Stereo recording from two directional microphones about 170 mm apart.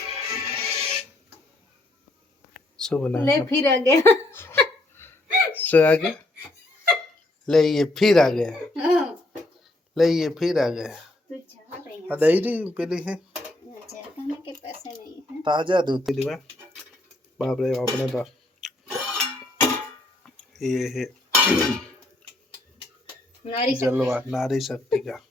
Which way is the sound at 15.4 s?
25° right (ahead or behind).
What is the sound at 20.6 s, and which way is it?
Speech, centre (ahead or behind).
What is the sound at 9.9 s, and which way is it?
Speech, centre (ahead or behind).